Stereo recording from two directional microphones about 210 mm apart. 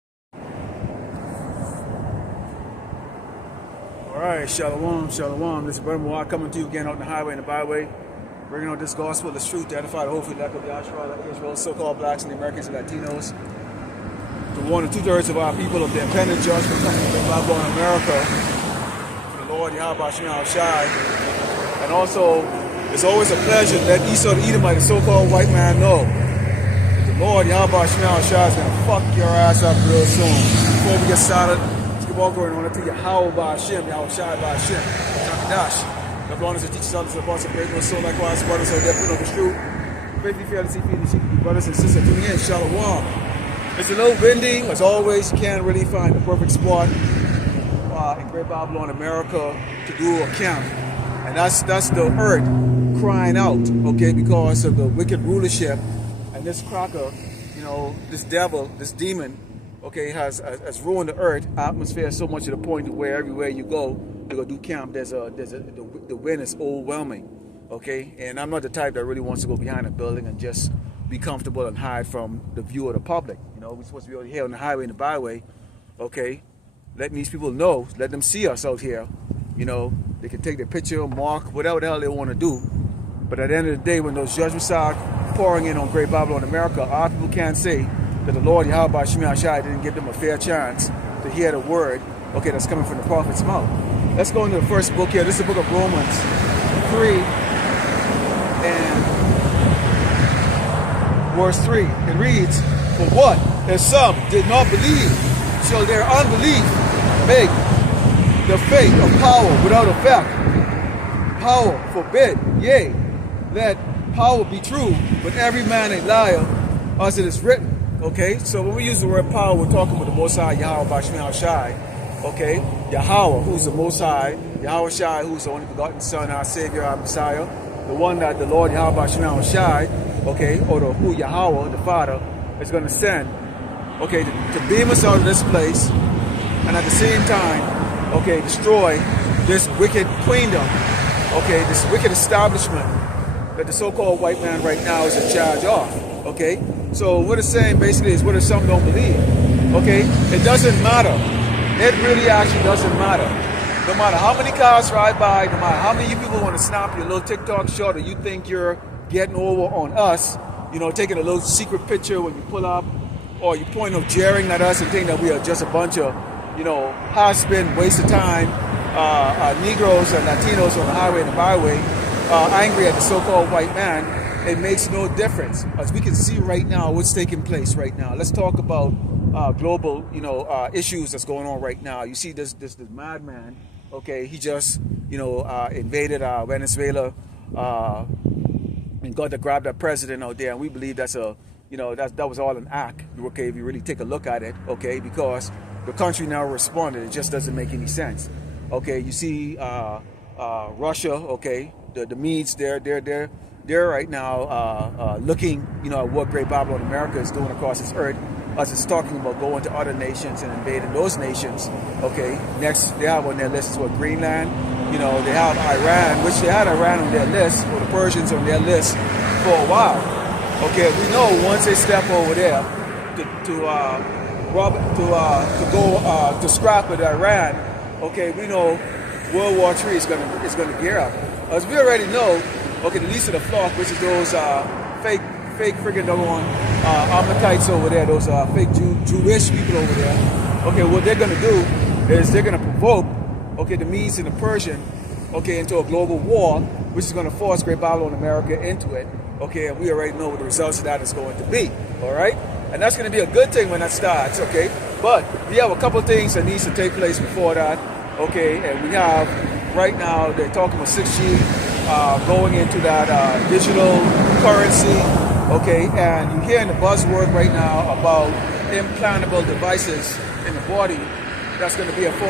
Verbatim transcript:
All right, shalom, shalom. This is Brother Moab coming to you again on the highway and the byway, bringing out this gospel, this truth to edify the whole elect of Yahshua, like Israel, so-called blacks and the Americans and Latinos. The one and two-thirds of our people of the impending judgment coming from Babylon, America, the Lord Yahweh Shem Shai. And also, it's always a pleasure to let Esau the Edomite, the so-called white man, know that the Lord Yahweh Shem Shai is going to fuck your ass up real soon. Before we get started, all going on to Yahweh Ba'Hashem, Yahweh Shai Ba'Hashem, Dash. The brothers and teachers, others, the boss of great so likewise, brothers are there put on the street. Faithfully fair to see brothers and sisters tuning in, shalom. It's a little windy, as always. You can't really find the perfect spot uh, in Great Babylon, America, to do a camp, and that's that's the earth crying out, okay, because of the wicked rulership, and this cracker, you know, this devil, this demon. Okay, has has ruined the earth atmosphere so much to the point to where everywhere you go to go do camp, there's a there's a the, the wind is overwhelming. Okay, and I'm not the type that really wants to go behind a building and just be comfortable and hide from the view of the public. You know, we're supposed to be out here on the highway and the byway. Okay, letting these people know, let them see us out here. You know, they can take their picture, mark, whatever the hell they want to do. But at the end of the day, when those judgments start pouring in on Great Babylon, America, our people can't say that the Lord Yahweh Shem Shai didn't give them a fair chance to hear the word, okay, that's coming from the prophet's mouth. Let's go into the first book here. This is the book of Romans three and verse three. It reads, "For what if some did not believe, shall their unbelief make the faith of power without effect? Power forbid, yea, let power be true, but every man a liar, as it is written." Okay, so when we use the word power, we're talking with the Most High, Yahweh Shem Shai. Okay, Yahweh, who's the Most High, Yahweh Shai, who's the only begotten Son, our Savior, our Messiah, the one that the Lord Yahweh Shem Shai, okay, or the who Yahweh, the Father, is going to send, okay, to, to beam us out of this place, and at the same time, okay, destroy this wicked queendom, okay, this wicked establishment that the so-called white man right now is in charge of. Okay, so what it's saying basically is, what if some don't believe? Okay, it doesn't matter. It really actually doesn't matter. No matter how many cars ride by, no matter how many you people want to snap your little TikTok shot, or you think you're getting over on us, you know, taking a little secret picture when you pull up, or you point of jeering at us and think that we are just a bunch of, you know, high-spin, waste of time, uh, uh, Negroes and Latinos on the highway and the byway, uh, angry at the so-called white man. It makes no difference, as we can see right now what's taking place right now. Let's talk about uh, global, you know, uh, issues that's going on right now. You see this this, this madman, okay? He just, you know, uh, invaded uh, Venezuela uh, and got to grab that president out there, and we believe that's a, you know, that that was all an act. Okay, if you really take a look at it, okay, because the country now responded. It just doesn't make any sense. Okay, you see uh, uh, Russia, okay, the the Medes, they're they're they're. They're right now uh, uh, looking, you know, at what Great Babylon America is doing across this earth, as it's talking about going to other nations and invading those nations. Okay, next they have on their list is what, Greenland. You know, they have Iran, which they had Iran on their list, or the Persians on their list for a while. Okay, we know once they step over there to to uh, rob, to uh, to go uh, to scrap with Iran. Okay, we know World War Three is gonna is gonna gear up, as we already know. Okay, the least of the flock, which is those uh, fake, fake freaking doggone uh, Amalekites over there, those uh, fake Jew, Jewish people over there. Okay, what they're gonna do is they're gonna provoke, okay, the Medes and the Persian, okay, into a global war, which is gonna force Great Babylon America into it. Okay, and we already know what the results of that is going to be. All right, and that's gonna be a good thing when that starts. Okay, but we have a couple of things that needs to take place before that. Okay, and we have right now they're talking about six G. Uh, going into that uh, digital currency, okay, and you're hearing the buzzword right now about implantable devices in the body that's going to be a form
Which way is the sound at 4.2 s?
Centre (ahead or behind).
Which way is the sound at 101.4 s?
5° right (ahead or behind).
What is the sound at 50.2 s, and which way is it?
Speech, 55° right (ahead or behind).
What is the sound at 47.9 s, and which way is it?
Speech, centre (ahead or behind).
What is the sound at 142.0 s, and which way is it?
Speech, centre (ahead or behind).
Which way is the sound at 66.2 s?
Centre (ahead or behind).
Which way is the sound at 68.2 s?
5° left (ahead or behind).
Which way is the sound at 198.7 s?
Centre (ahead or behind).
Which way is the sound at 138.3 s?
5° left (ahead or behind).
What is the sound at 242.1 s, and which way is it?
Speech, 5° left (ahead or behind).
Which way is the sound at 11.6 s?
Centre (ahead or behind).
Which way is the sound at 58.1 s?
10° left (ahead or behind).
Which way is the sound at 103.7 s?
Centre (ahead or behind).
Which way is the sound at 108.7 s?
Centre (ahead or behind).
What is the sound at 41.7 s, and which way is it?
Speech, centre (ahead or behind).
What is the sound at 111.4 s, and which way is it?
Speech, centre (ahead or behind).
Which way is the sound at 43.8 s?
10° left (ahead or behind).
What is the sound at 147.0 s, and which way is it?
Speech, centre (ahead or behind).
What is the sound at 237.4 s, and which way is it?
Speech, 5° left (ahead or behind).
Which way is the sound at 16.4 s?
55° right (ahead or behind).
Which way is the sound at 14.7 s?
Centre (ahead or behind).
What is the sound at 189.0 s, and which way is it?
Speech, 5° left (ahead or behind).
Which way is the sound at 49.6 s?
40° right (ahead or behind).